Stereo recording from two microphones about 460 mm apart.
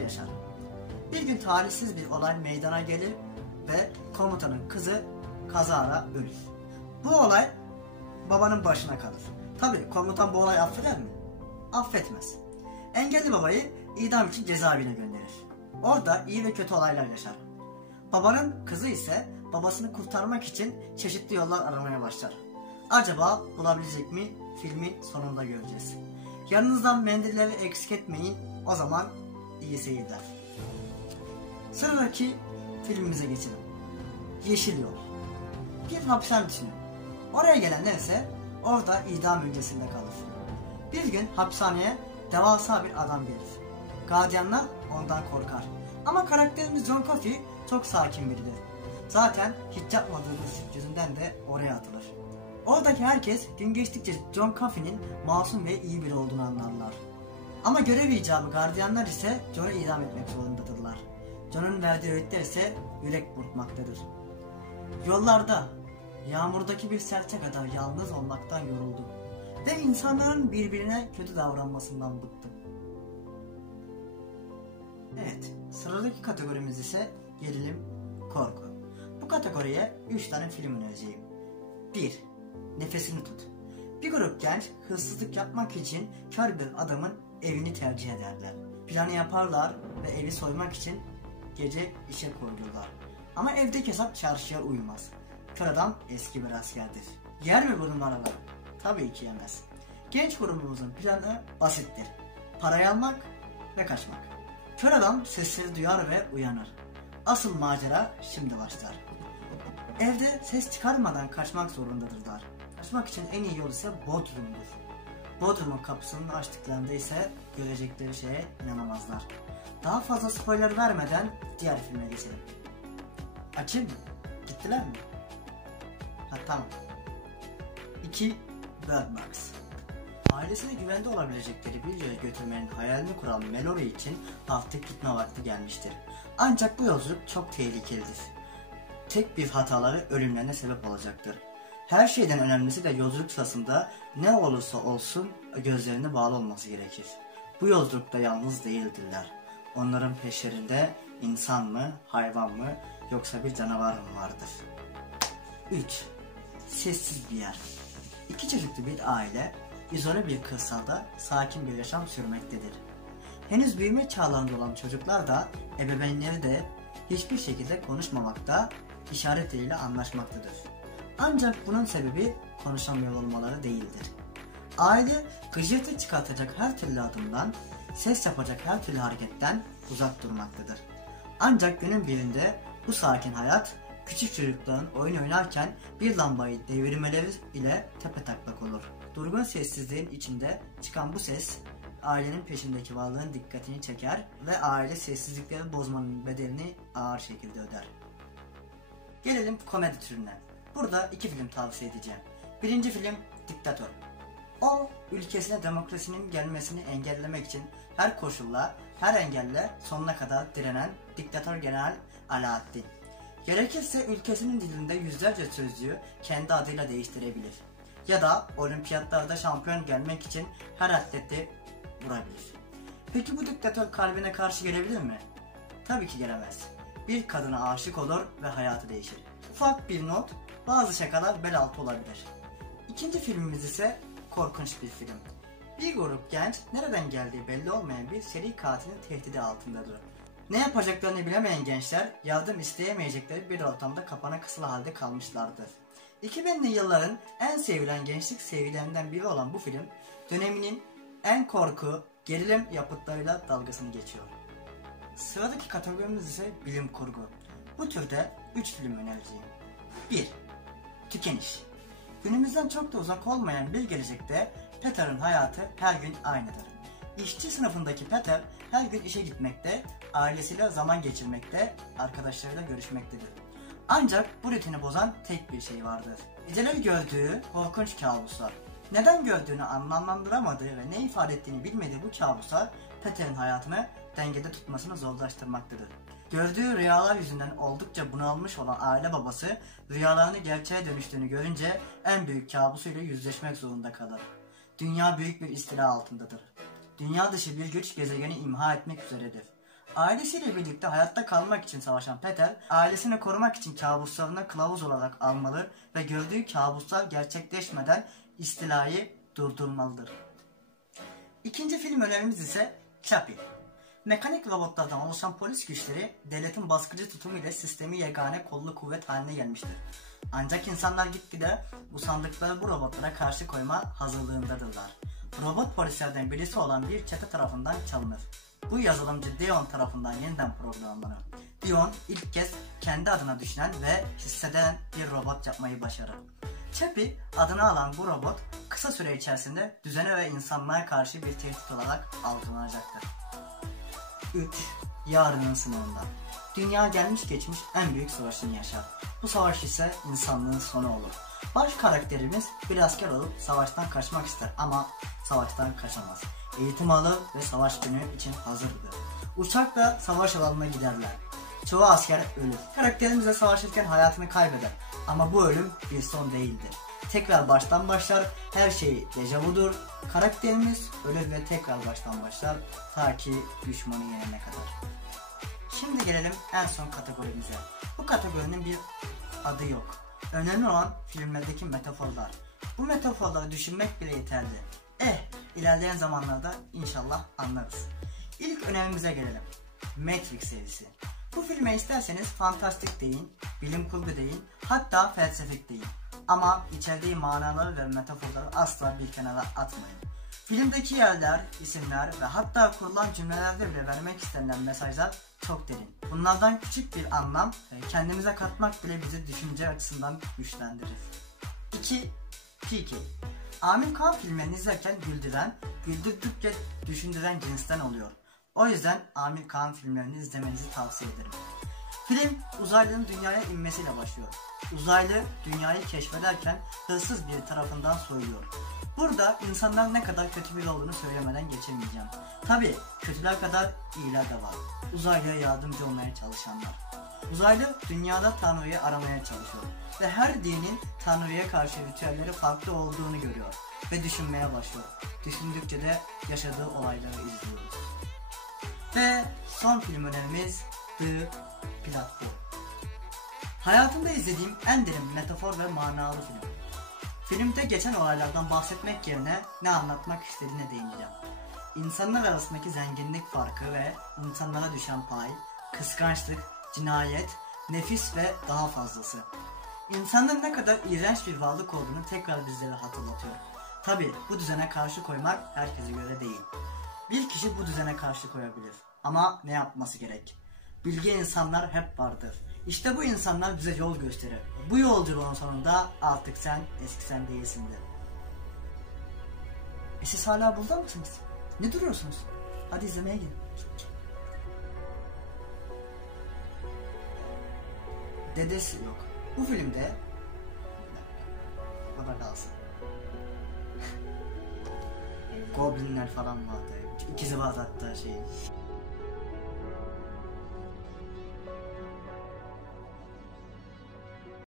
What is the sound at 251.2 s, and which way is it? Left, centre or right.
Speech, right.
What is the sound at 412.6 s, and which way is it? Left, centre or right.
Music, centre.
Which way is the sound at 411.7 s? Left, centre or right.
Right.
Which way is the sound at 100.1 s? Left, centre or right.
Right.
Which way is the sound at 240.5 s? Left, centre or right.
Right.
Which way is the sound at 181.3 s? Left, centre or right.
Right.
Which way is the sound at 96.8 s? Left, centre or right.
Right.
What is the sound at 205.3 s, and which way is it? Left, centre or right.
Speech, right.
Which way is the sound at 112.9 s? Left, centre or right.
Right.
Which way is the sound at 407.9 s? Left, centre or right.
Right.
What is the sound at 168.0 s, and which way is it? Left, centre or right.
Speech, right.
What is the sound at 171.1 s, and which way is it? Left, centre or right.
Speech, right.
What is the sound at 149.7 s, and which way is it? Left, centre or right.
Speech, right.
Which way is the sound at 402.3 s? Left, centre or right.
Right.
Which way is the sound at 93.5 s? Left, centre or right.
Right.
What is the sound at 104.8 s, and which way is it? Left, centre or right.
Speech, right.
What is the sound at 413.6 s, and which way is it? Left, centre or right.
Speech, right.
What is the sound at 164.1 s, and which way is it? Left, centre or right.
Speech, right.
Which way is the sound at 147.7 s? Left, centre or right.
Right.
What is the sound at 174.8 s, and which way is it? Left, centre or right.
Speech, right.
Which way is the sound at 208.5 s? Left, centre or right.
Right.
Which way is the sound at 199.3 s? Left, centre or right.
Right.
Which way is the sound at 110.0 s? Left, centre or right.
Right.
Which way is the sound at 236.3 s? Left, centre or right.
Right.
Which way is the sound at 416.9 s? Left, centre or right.
Right.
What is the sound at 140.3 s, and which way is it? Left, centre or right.
Speech, right.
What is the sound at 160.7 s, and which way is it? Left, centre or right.
Speech, right.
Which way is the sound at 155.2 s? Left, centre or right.
Right.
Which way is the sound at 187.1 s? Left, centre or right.
Right.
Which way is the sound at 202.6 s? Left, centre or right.
Right.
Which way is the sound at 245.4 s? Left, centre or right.
Right.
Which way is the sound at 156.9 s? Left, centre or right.
Right.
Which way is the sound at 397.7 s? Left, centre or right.
Right.